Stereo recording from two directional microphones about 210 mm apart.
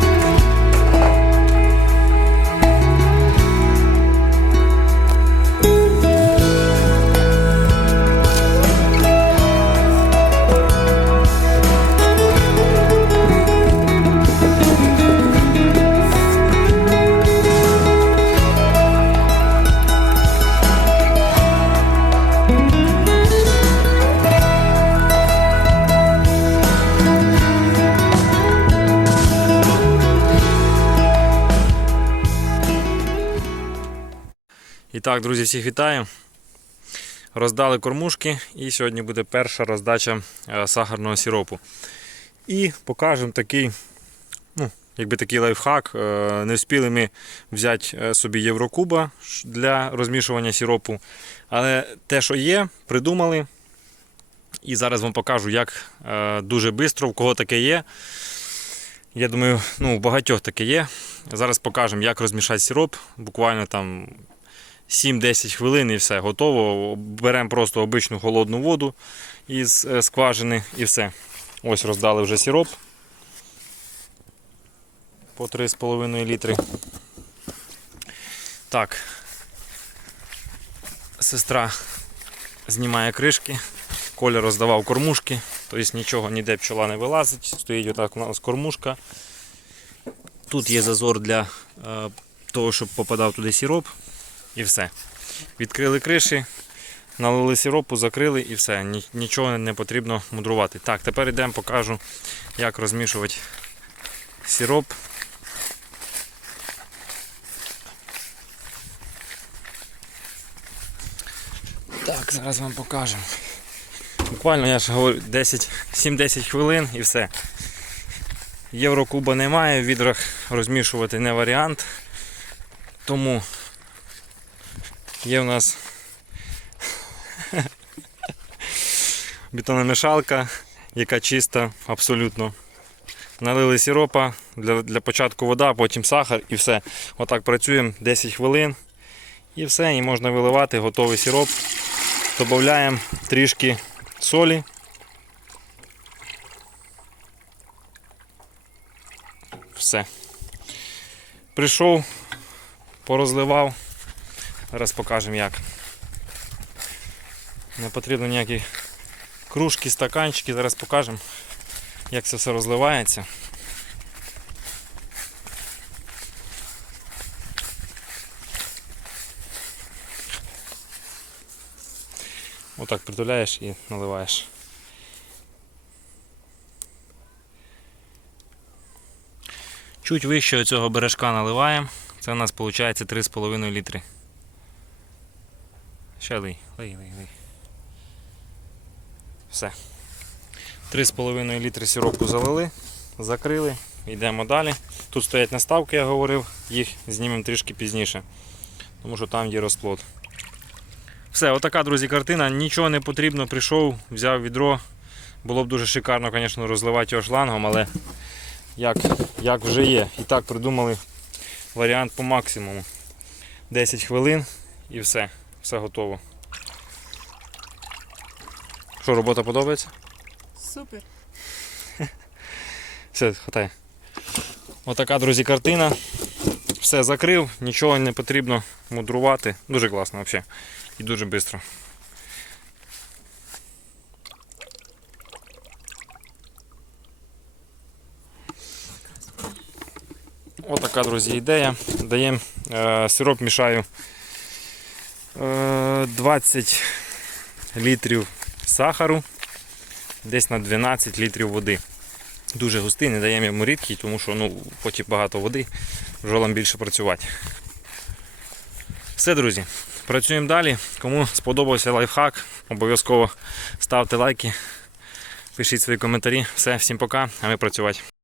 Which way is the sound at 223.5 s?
20° left (ahead or behind).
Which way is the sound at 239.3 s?
10° left (ahead or behind).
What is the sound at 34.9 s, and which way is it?
Speech, centre (ahead or behind).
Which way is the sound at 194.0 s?
5° left (ahead or behind).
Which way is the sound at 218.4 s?
15° left (ahead or behind).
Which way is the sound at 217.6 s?
10° left (ahead or behind).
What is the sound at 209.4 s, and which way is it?
Speech, 20° left (ahead or behind).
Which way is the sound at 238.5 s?
15° left (ahead or behind).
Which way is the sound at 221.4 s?
10° left (ahead or behind).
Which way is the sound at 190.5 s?
25° left (ahead or behind).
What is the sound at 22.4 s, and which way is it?
Music, centre (ahead or behind).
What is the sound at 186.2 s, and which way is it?
Speech, 5° left (ahead or behind).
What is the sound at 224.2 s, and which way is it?
Speech, 35° left (ahead or behind).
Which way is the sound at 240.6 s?
10° left (ahead or behind).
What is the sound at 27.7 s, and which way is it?
Music, centre (ahead or behind).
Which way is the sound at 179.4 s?
5° left (ahead or behind).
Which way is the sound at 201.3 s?
5° left (ahead or behind).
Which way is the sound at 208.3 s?
20° left (ahead or behind).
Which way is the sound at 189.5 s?
Centre (ahead or behind).